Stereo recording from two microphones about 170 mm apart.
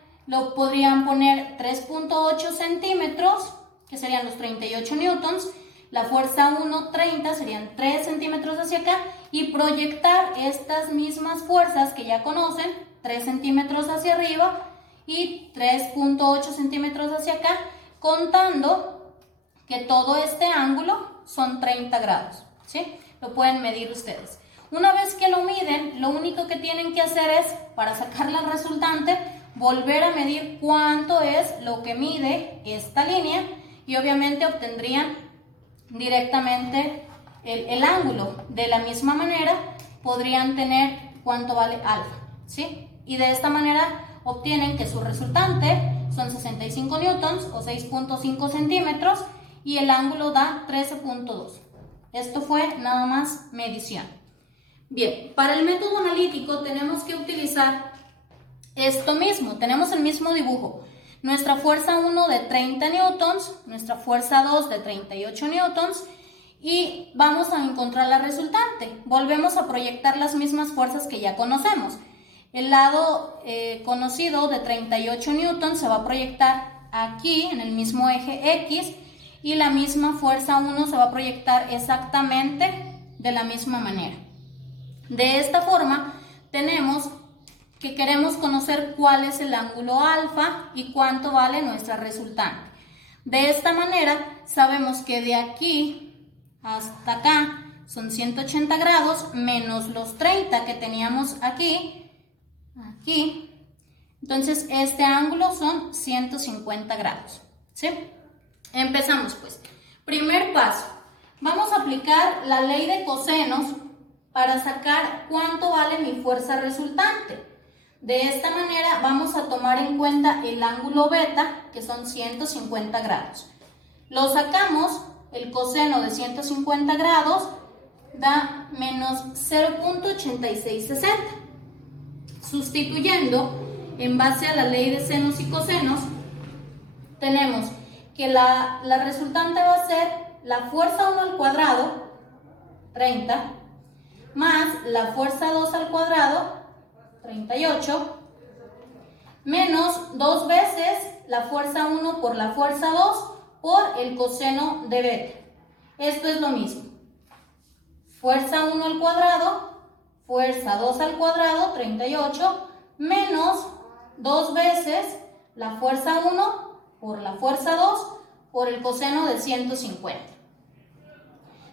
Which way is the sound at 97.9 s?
70° left (ahead or behind).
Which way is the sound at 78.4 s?
70° left (ahead or behind).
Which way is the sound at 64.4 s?
75° left (ahead or behind).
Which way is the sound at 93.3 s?
80° left.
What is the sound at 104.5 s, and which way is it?
A woman's voice, 70° left (ahead or behind).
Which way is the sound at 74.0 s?
70° left (ahead or behind).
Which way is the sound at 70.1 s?
Centre (ahead or behind).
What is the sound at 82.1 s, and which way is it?
A woman's voice, 70° left (ahead or behind).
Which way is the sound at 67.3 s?
75° left (ahead or behind).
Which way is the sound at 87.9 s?
70° left (ahead or behind).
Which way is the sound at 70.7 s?
70° left (ahead or behind).